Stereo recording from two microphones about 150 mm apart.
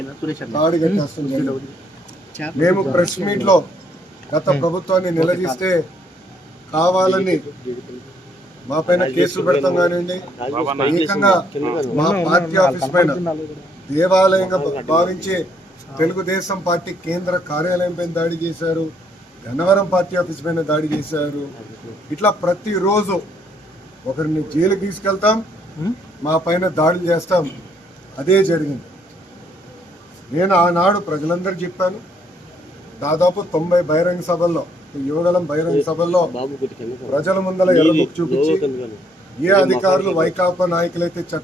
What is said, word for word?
తాడు కట్టేస్తాం జరిగింది. మేము ప్రెస్ మీట్ లో గత ప్రభుత్వాన్ని నిలదీస్తే కావాలని మా పైన కేసులు పెడతాం కానివ్వండి, ఏకంగా మా పార్టీ ఆఫీస్ పైన దేవాలయంగా భావించే తెలుగుదేశం పార్టీ కేంద్ర కార్యాలయం పైన దాడి చేశారు, గన్నవరం పార్టీ ఆఫీస్ పైన దాడి చేశారు. ఇట్లా ప్రతిరోజు ఒకరిని జైలుకి తీసుకెళ్తాం, మా పైన దాడులు చేస్తాం. అదే జరిగింది. నేను ఆనాడు ప్రజలందరికీ చెప్పాను, దాదాపు తొంభై బహిరంగ సభల్లో, యువగలం బహిరంగ సభల్లో ప్రజల ముందర ఎర్రబుక్ చూపించి ఏ అధికారులు వైకాపా నాయకులైతే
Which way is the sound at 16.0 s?
20° left (ahead or behind).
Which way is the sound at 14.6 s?
45° left (ahead or behind).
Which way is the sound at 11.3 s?
35° left (ahead or behind).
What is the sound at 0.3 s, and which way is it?
A man's voice, 25° left (ahead or behind).